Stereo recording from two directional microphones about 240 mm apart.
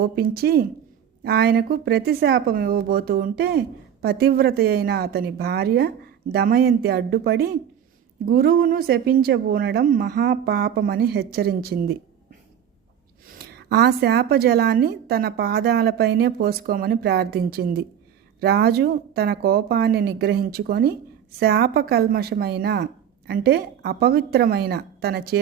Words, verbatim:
కోపించి ఆయనకు ప్రతిశాపం ఇవ్వబోతూ ఉంటే పతివ్రత అయిన అతని భార్య దమయంతి అడ్డుపడి గురువును శపించబోనడం మహాపాపమని హెచ్చరించింది. ఆ శాపజలాన్ని తన పాదాలపైనే పోసుకోమని ప్రార్థించింది. రాజు తన కోపాన్ని నిగ్రహించుకొని శాపకల్మషమైన అంటే అపవిత్రమైన తన చే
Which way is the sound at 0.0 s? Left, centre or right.
Right.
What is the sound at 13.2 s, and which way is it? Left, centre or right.
Speech, right.